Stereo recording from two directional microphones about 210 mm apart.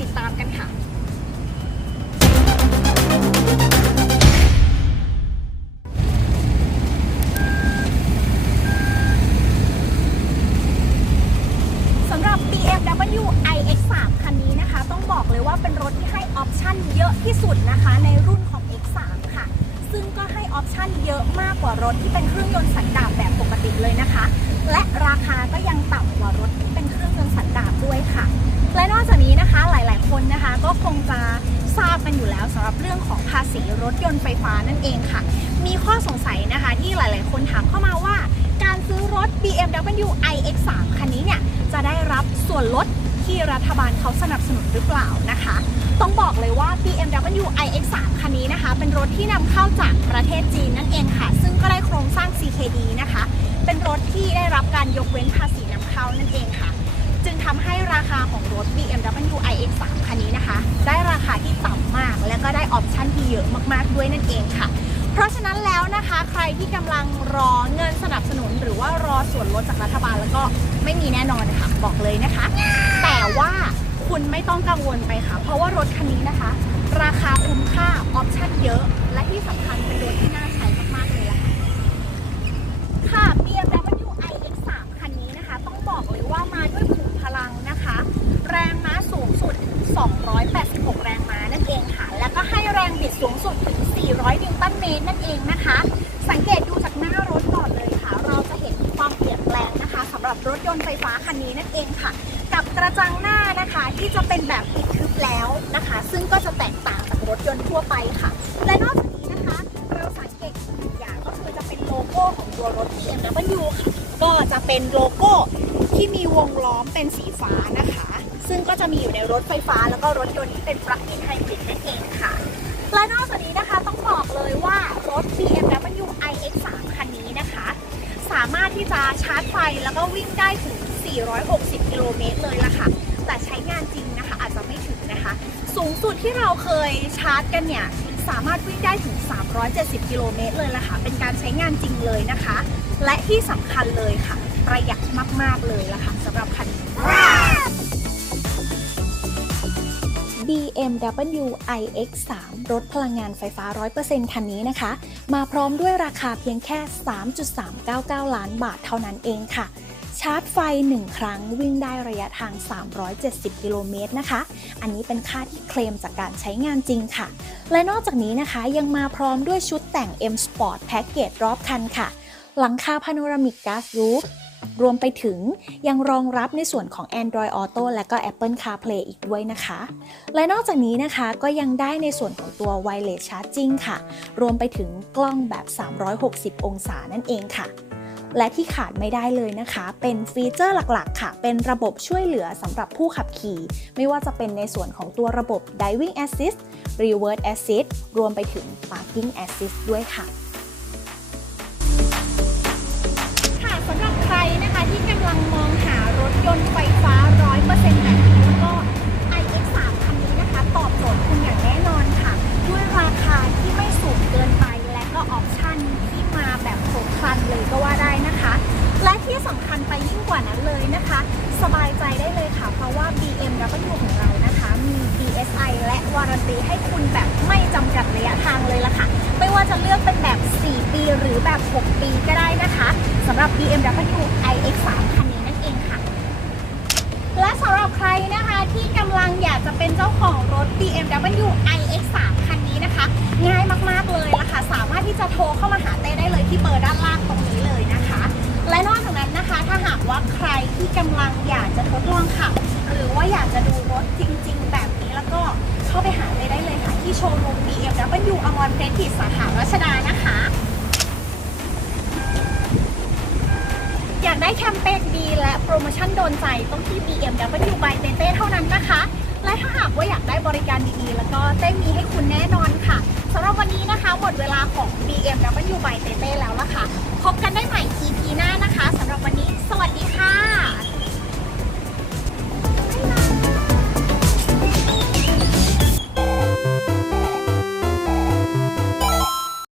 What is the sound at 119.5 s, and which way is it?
Speech, 15° right (ahead or behind).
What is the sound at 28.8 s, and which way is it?
Speech, 10° right (ahead or behind).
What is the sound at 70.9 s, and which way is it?
Speech, centre (ahead or behind).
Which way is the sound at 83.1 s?
10° right (ahead or behind).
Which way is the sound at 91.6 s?
5° right (ahead or behind).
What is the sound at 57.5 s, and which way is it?
Speech, 5° left (ahead or behind).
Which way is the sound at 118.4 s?
35° right (ahead or behind).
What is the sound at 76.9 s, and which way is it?
Speech, centre (ahead or behind).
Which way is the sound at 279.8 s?
Centre (ahead or behind).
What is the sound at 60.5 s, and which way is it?
Speech, centre (ahead or behind).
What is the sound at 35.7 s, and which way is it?
Speech, centre (ahead or behind).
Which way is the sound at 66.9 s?
Centre (ahead or behind).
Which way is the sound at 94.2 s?
5° right (ahead or behind).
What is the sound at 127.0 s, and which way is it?
Vehicle, 5° right (ahead or behind).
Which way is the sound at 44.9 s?
Centre (ahead or behind).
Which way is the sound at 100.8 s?
10° right (ahead or behind).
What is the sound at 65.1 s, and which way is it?
Speech, centre (ahead or behind).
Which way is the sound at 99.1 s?
15° right (ahead or behind).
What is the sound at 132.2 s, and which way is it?
Speech, centre (ahead or behind).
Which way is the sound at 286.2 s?
Centre (ahead or behind).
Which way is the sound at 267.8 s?
5° right (ahead or behind).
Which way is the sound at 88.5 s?
5° right (ahead or behind).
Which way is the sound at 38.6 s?
Centre (ahead or behind).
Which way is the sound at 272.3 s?
5° right (ahead or behind).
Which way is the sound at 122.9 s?
10° right (ahead or behind).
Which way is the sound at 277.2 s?
Centre (ahead or behind).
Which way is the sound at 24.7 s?
10° right (ahead or behind).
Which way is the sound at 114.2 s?
30° right (ahead or behind).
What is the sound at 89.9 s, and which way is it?
Speech, 5° right (ahead or behind).